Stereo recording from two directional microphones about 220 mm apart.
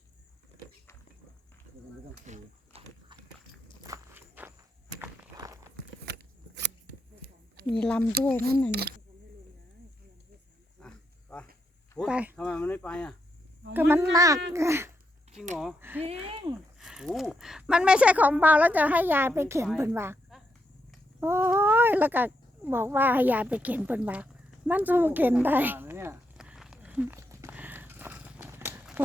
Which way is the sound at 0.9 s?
10° left (ahead or behind).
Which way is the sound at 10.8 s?
5° left (ahead or behind).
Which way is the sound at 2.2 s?
35° right (ahead or behind).